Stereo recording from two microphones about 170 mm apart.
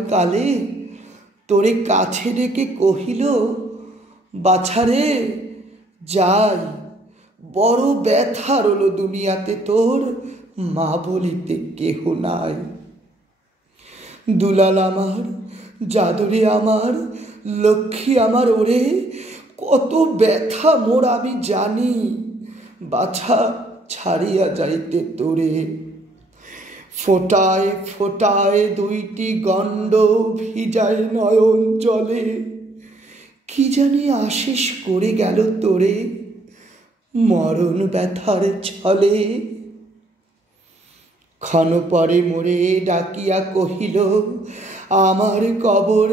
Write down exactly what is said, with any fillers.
কালে তোরে কাছে ডেকে কহিল, বাছারে যাই, বড় ব্যথা রইল দুনিয়াতে তোর, মা বলিতে কেহ নাই। দুলাল আমার, জাদুরে আমার, লক্ষ্মী আমার, ওরে কত ব্যথা মোর আমি জানি, বাছা ছাড়িয়া যাইতে তোরে। ফোটায় ফোটায় দুইটি গণ্ড ভিজায় নয়ন জলে, কি জানি আশিস করে গেল তোরে মরণ ব্যথার ছলে। ক্ষণ পরে মোরে ডাকিয়া কহিল, আমার কবর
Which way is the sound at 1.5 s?
40° right (ahead or behind).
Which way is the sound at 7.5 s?
40° right (ahead or behind).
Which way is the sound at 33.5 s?
40° right (ahead or behind).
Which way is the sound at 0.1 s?
40° right (ahead or behind).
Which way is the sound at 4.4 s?
40° right (ahead or behind).